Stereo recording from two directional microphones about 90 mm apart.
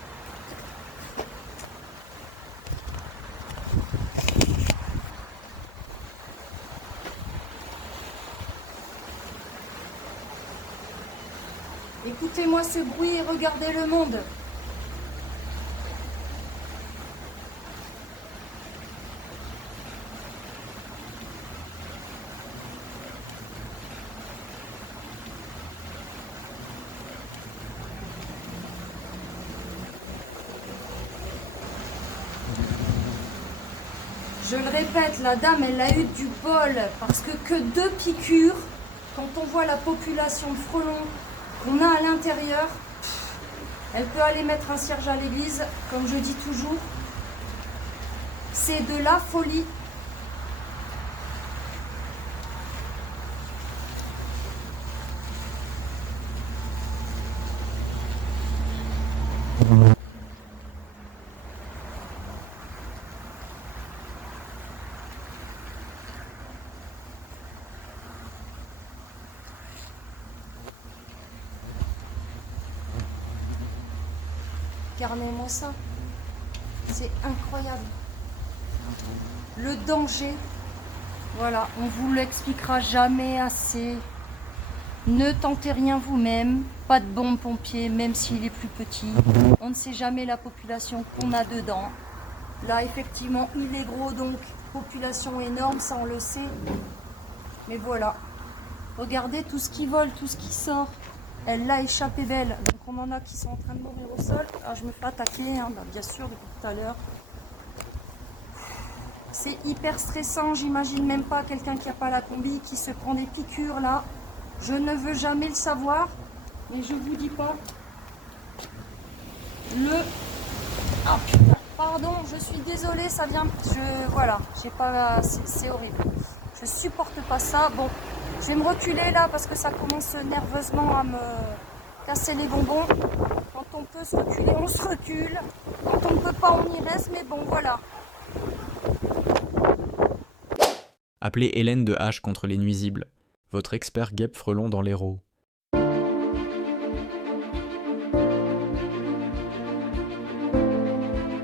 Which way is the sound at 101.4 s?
35° left (ahead or behind).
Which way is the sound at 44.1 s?
30° left (ahead or behind).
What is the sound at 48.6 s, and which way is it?
A woman's voice, 25° left (ahead or behind).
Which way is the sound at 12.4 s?
30° left (ahead or behind).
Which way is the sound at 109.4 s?
30° left (ahead or behind).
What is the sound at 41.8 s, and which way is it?
A woman's voice, 30° left (ahead or behind).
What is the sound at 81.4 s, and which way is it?
Speech, 20° left (ahead or behind).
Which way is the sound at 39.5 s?
30° left (ahead or behind).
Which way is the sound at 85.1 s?
10° left (ahead or behind).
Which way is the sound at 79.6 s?
30° left (ahead or behind).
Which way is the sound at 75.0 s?
40° left (ahead or behind).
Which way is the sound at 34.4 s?
25° left (ahead or behind).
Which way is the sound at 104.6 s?
30° left (ahead or behind).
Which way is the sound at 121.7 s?
45° left (ahead or behind).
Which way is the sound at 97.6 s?
30° left (ahead or behind).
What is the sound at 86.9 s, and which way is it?
A woman's voice, 10° left (ahead or behind).